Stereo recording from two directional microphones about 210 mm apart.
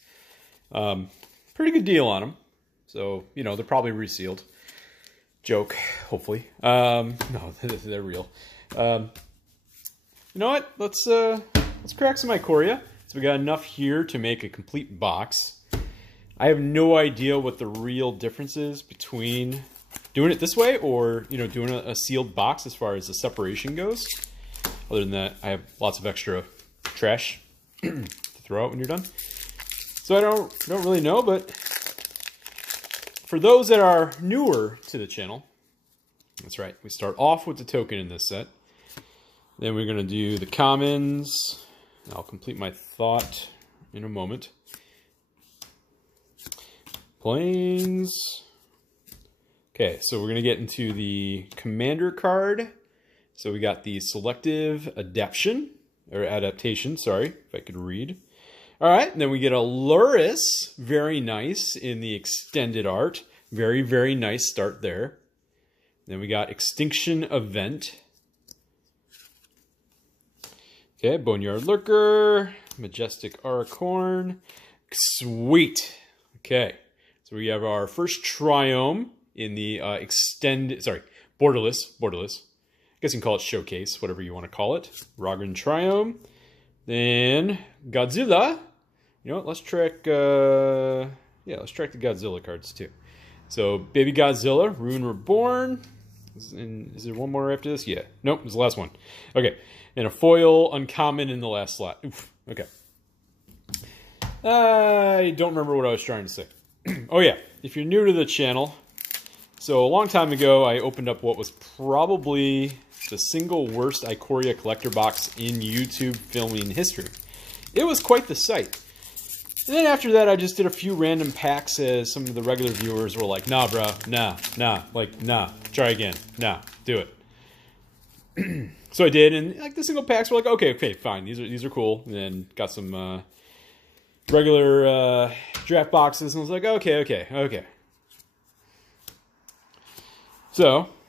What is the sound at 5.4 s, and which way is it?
Speech, 5° left (ahead or behind).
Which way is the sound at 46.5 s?
5° left (ahead or behind).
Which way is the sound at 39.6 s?
5° left (ahead or behind).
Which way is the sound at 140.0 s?
5° left (ahead or behind).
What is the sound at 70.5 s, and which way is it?
Speech, centre (ahead or behind).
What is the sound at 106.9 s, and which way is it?
Speech, centre (ahead or behind).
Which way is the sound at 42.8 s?
20° left (ahead or behind).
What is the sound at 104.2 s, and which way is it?
Speech, 30° left (ahead or behind).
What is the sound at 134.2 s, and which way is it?
Speech, 30° left (ahead or behind).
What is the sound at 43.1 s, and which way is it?
Speech, 20° left (ahead or behind).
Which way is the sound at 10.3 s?
Centre (ahead or behind).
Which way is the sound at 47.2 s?
5° left (ahead or behind).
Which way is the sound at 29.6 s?
Centre (ahead or behind).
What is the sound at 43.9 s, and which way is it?
Speech, centre (ahead or behind).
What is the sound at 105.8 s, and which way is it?
Speech, 5° right (ahead or behind).